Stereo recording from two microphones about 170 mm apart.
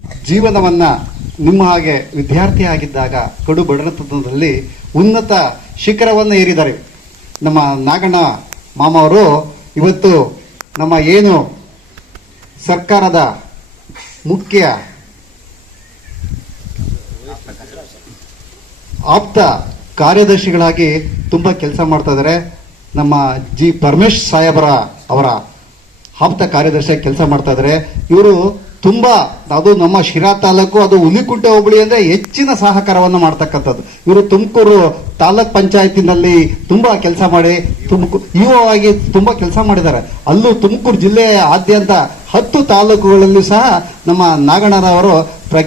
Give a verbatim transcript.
ಜೀವನವನ್ನ ನಿಮ್ಮ ಹಾಗೆ ವಿದ್ಯಾರ್ಥಿಯಾಗಿದ್ದಾಗ ಕಡು ಬಡತನದಲ್ಲಿ ಉನ್ನತ ಶಿಖರವನ್ನು ಏರಿದ್ದಾರೆ. ನಮ್ಮ ನಾಗಣ್ಣ ಮಾಮ ಅವರು ಇವತ್ತು ನಮ್ಮ ಏನು ಸರ್ಕಾರದ ಮುಖ್ಯ ಆಪ್ತ ಕಾರ್ಯದರ್ಶಿಗಳಾಗಿ ತುಂಬ ಕೆಲಸ ಮಾಡ್ತಾ ಇದ್ದಾರೆ. ನಮ್ಮ ಜಿ ಪರಮೇಶ್ ಸಾಹೇಬರ ಅವರ ಆಪ್ತ ಕಾರ್ಯದರ್ಶಿಯಾಗಿ ಕೆಲಸ ಮಾಡ್ತಾ ಇದ್ದಾರೆ. ಇವರು ತುಂಬ ಅದು ನಮ್ಮ ಶಿರಾ ತಾಲೂಕು, ಅದು ಹುಲಿಕುಂಟೆ ಹೋಬಳಿ ಅಂದರೆ ಹೆಚ್ಚಿನ ಸಹಕಾರವನ್ನು ಮಾಡ್ತಕ್ಕಂಥದ್ದು. ಇವರು ತುಮಕೂರು ತಾಲೂಕ್ ಪಂಚಾಯತಿನಲ್ಲಿ ತುಂಬ ಕೆಲಸ ಮಾಡಿ ತುಮಕೂರು ಯುವ ಆಗಿ ತುಂಬ ಕೆಲಸ ಮಾಡಿದ್ದಾರೆ. ಅಲ್ಲೂ ತುಮಕೂರು ಜಿಲ್ಲೆಯ ಆದ್ಯಂತ ಹತ್ತು ತಾಲೂಕುಗಳಲ್ಲೂ ಸಹ ನಮ್ಮ ನಾಗಣ್ಣನವರು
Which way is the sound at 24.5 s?
25° right (ahead or behind).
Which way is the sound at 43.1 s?
35° right (ahead or behind).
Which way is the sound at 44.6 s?
35° right (ahead or behind).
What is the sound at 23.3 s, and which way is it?
A man's voice, 50° right (ahead or behind).